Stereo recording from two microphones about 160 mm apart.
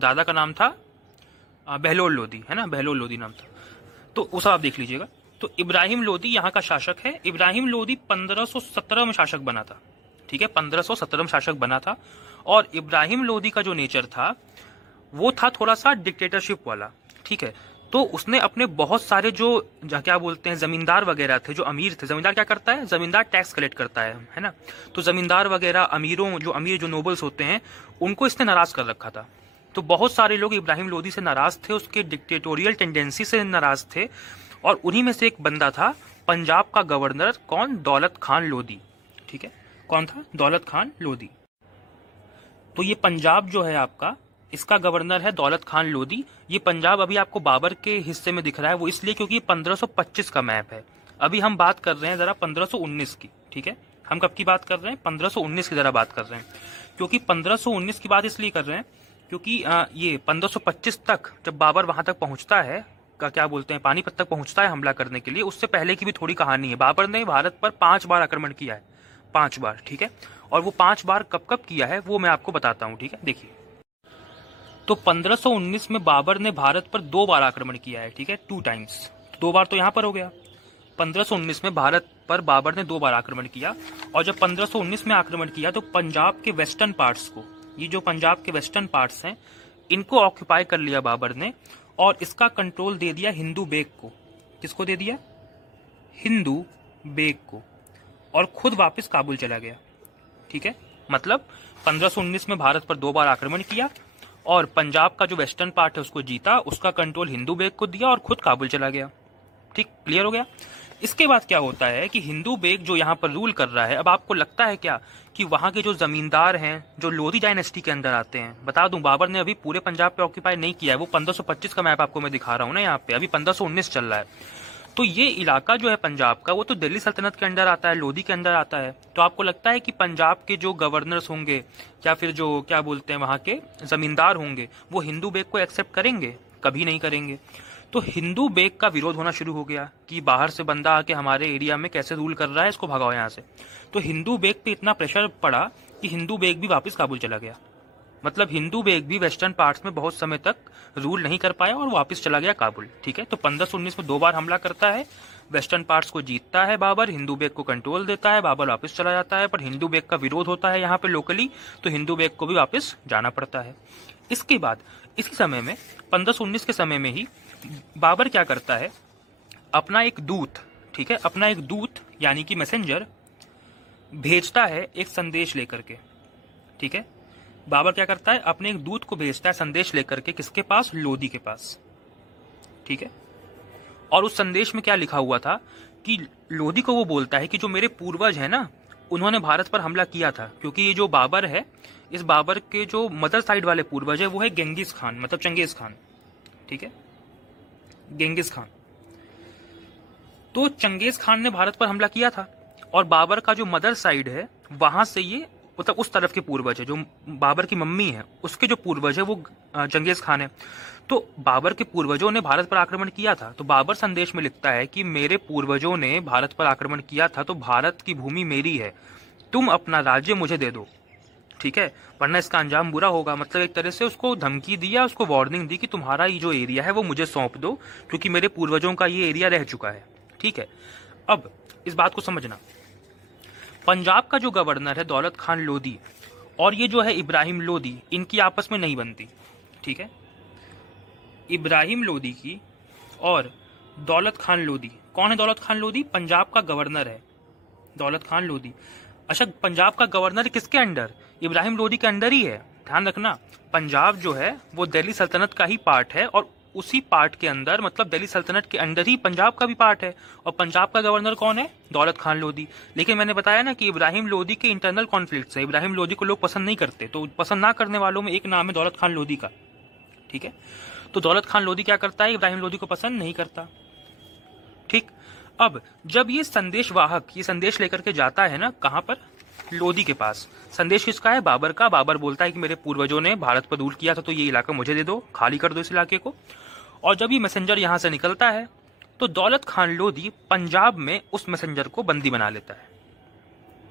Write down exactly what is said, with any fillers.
दादा का नाम था बहलोल लोदी, है ना, बहलोल लोदी नाम था। तो वो सब आप देख लीजिएगा। तो इब्राहिम लोदी यहाँ का शासक है। इब्राहिम लोदी पंद्रह सौ सत्रह में शासक बना था, ठीक है, पंद्रह सौ सत्रह में शासक बना था। और इब्राहिम लोदी का जो नेचर था वो था थोड़ा सा डिक्टेटरशिप वाला, ठीक है। तो उसने अपने बहुत सारे जो क्या बोलते हैं जमींदार वगैरह थे, जो अमीर थे, जमींदार क्या करता है, जमींदार टैक्स कलेक्ट करता है, है ना। तो जमींदार वगैरह, अमीरों, जो अमीर जो नोबल्स होते हैं, उनको इसने नाराज कर रखा था। तो बहुत सारे लोग इब्राहिम लोदी से नाराज थे, उसके डिक्टेटोरियल टेंडेंसी से नाराज थे। और उन्हीं में से एक बंदा था पंजाब का गवर्नर, कौन, दौलत खान लोदी, ठीक है। कौन था, दौलत खान लोदी। तो ये पंजाब जो है आपका, इसका गवर्नर है दौलत खान लोदी। ये पंजाब अभी आपको बाबर के हिस्से में दिख रहा है, वो इसलिए क्योंकि पंद्रह सौ पच्चीस का मैप है। अभी हम बात कर रहे हैं जरा पंद्रह सौ उन्नीस की, ठीक है। हम कब की बात कर रहे हैं, पंद्रह सौ उन्नीस की जरा बात कर रहे हैं। क्योंकि पंद्रह सौ उन्नीस की बात इसलिए कर रहे हैं क्योंकि आ, ये पंद्रह सौ पच्चीस तक जब बाबर वहां तक पहुंचता है, का क्या बोलते हैं, पानीपत तक पहुंचता है हमला करने के लिए, उससे पहले की भी थोड़ी कहानी है। बाबर ने भारत पर पांच बार आक्रमण किया है, पांच बार, ठीक है। और वो पांच बार कब कब किया है वो मैं आपको बताता हूँ, ठीक है। देखिए, तो पंद्रह सौ उन्नीस में बाबर ने भारत पर दो बार आक्रमण किया है, ठीक है, टू टाइम्स। दो बार तो यहाँ पर हो गया। पंद्रह सौ उन्नीस में भारत पर बाबर ने दो बार आक्रमण किया। और जब पंद्रह सौ उन्नीस में आक्रमण किया तो पंजाब के वेस्टर्न पार्ट्स को, ये जो पंजाब के वेस्टर्न पार्ट्स हैं, इनको ऑक्यूपाई कर लिया बाबर ने। और इसका कंट्रोल दे दिया हिंदू बेग को। किसको दे दिया, हिंदू बेग को। और खुद वापस काबुल चला गया, ठीक है। मतलब पंद्रह सौ उन्नीस में भारत पर दो बार आक्रमण किया और पंजाब का जो वेस्टर्न पार्ट है उसको जीता, उसका कंट्रोल हिंदू बेग को दिया और खुद काबुल चला गया, ठीक, क्लियर हो गया। इसके बाद क्या होता है कि हिंदू बेग जो यहाँ पर रूल कर रहा है, अब आपको लगता है क्या कि वहां के जो जमींदार हैं, जो लोधी डायनेस्टी के अंदर आते हैं, बता दूं बाबर ने अभी पूरे पंजाब पे ऑक्यूपाई नहीं किया है। वो पंद्रह सौ पच्चीस का मैप आपको मैं दिखा रहा हूँ ना यहाँ पे, अभी पंद्रह सौ उन्नीस चल रहा है। तो ये इलाका जो है पंजाब का, वो तो दिल्ली सल्तनत के अंदर आता है, लोधी के अंदर आता है। तो आपको लगता है कि पंजाब के जो गवर्नर्स होंगे या फिर जो क्या बोलते हैं वहां के जमींदार होंगे, वो हिंदू बेग को एक्सेप्ट करेंगे? कभी नहीं करेंगे। तो हिंदू बेग का विरोध होना शुरू हो गया कि बाहर से बंदा आके हमारे एरिया में कैसे रूल कर रहा है, इसको भगाओ यहाँ से। तो हिंदू बेग पे इतना प्रेशर पड़ा कि हिंदू बेग भी वापस काबुल चला गया। मतलब हिंदू बेग भी वेस्टर्न पार्ट्स में बहुत समय तक रूल नहीं कर पाया और वापस चला गया काबुल, ठीक है। तो पंद्रह सौ उन्नीस में दो बार हमला करता है, वेस्टर्न पार्ट्स को जीतता है बाबर, हिंदू बेग को कंट्रोल देता है, बाबर वापस चला जाता है। पर हिंदू बेग का विरोध होता है यहाँ पे लोकली, तो हिंदू बेग को भी वापस जाना पड़ता है। इसके बाद इसी समय में पंद्रह सौ उन्नीस के समय में ही बाबर क्या करता है, अपना एक दूत, ठीक है, अपना एक दूत यानी कि मैसेंजर भेजता है एक संदेश लेकर के, ठीक है। बाबर क्या करता है, अपने एक दूत को भेजता है संदेश लेकर के, किसके पास, लोधी के पास, ठीक है। और उस संदेश में क्या लिखा हुआ था कि लोधी को वो बोलता है कि जो मेरे पूर्वज है ना, उन्होंने भारत पर हमला किया था। क्योंकि ये जो बाबर है, इस बाबर के जो मदर साइड वाले पूर्वज है वो है गेंगिस खान, मतलब चंगेज खान, ठीक है, गेंगिस खान। तो चंगेज खान ने भारत पर हमला किया था और बाबर का जो मदर साइड है वहां से ये, मतलब उस तरफ के पूर्वज है, जो बाबर की मम्मी है उसके जो पूर्वज है वो चंगेज खान है। तो बाबर के पूर्वजों ने भारत पर आक्रमण किया था। तो बाबर संदेश में लिखता है कि मेरे पूर्वजों ने भारत पर आक्रमण किया था, तो भारत की भूमि मेरी है, तुम अपना राज्य मुझे दे दो, ठीक है, वरना इसका अंजाम बुरा होगा। मतलब एक तरह से उसको धमकी दिया, उसको वार्निंग दी कि तुम्हारा ये जो एरिया है वो मुझे सौंप दो, क्योंकि मेरे पूर्वजों का ये एरिया रह चुका है, ठीक है। अब इस बात को समझना, पंजाब का जो गवर्नर है दौलत खान लोधी और ये जो है इब्राहिम लोधी, इनकी आपस में नहीं बनती, ठीक है। इब्राहिम लोधी की और दौलत खान लोधी, कौन है दौलत खान लोधी, पंजाब का गवर्नर है दौलत खान लोधी। अच्छा, पंजाब का गवर्नर किसके अंडर, इब्राहिम लोधी के अंडर ही है। ध्यान रखना, पंजाब जो है वो दिल्ली सल्तनत का ही पार्ट है और उसी पार्ट के अंदर, मतलब दिल्ली सल्तनत के अंदर ही पंजाब का भी पार्ट है। और पंजाब का गवर्नर कौन है, दौलत खान लोधी। लेकिन मैंने बताया ना कि इब्राहिम लोधी के इंटरनल कॉन्फ्लिक्ट्स है, इब्राहिम लोधी को लोग पसंद नहीं करते, तो पसंद ना करने वालों में एक नाम है दौलत खान लोधी का, ठीक है। तो दौलत खान लोधी क्या करता है, इब्राहिम लोधी को पसंद नहीं करता, ठीक। अब जब ये संदेश वाहक ये संदेश लेकर के जाता है ना, कहां पर, लोधी के पास। संदेश किसका है, बाबर का। बाबर बोलता है कि मेरे पूर्वजों ने भारत पर रूल किया था, तो ये इलाका मुझे दे दो, खाली कर दो इस इलाके को। और जब ये मैसेंजर यहां से निकलता है तो दौलत खान लोधी पंजाब में उस मैसेंजर को बंदी बना लेता है,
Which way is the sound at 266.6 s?
40° left (ahead or behind).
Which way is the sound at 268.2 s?
45° left (ahead or behind).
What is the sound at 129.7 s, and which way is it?
A man's voice, 25° left (ahead or behind).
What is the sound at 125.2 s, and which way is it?
A man's voice, 40° left (ahead or behind).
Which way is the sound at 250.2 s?
20° left (ahead or behind).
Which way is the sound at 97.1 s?
60° left (ahead or behind).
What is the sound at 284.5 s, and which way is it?
Speech, 20° left (ahead or behind).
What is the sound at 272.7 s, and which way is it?
Speech, 45° left (ahead or behind).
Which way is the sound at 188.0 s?
20° left (ahead or behind).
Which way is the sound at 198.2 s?
65° left (ahead or behind).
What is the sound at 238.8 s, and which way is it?
A man's voice, 45° left (ahead or behind).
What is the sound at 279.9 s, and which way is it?
Speech, 30° left (ahead or behind).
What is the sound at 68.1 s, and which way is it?
Speech, 5° left (ahead or behind).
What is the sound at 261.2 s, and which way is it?
Speech, 40° left (ahead or behind).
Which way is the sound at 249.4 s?
55° left (ahead or behind).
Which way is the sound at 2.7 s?
40° left (ahead or behind).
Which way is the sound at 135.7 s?
25° left (ahead or behind).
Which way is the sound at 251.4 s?
35° left (ahead or behind).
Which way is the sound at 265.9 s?
40° left (ahead or behind).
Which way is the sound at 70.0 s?
20° left (ahead or behind).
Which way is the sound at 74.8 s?
45° left (ahead or behind).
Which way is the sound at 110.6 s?
60° left (ahead or behind).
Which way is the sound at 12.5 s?
25° left (ahead or behind).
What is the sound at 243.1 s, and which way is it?
A man's voice, 50° left (ahead or behind).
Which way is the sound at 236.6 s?
45° left (ahead or behind).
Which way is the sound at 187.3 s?
35° left (ahead or behind).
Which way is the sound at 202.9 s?
35° left (ahead or behind).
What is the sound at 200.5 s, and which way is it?
Speech, 70° left (ahead or behind).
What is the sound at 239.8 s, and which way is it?
Speech, 60° left (ahead or behind).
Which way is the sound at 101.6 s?
45° left (ahead or behind).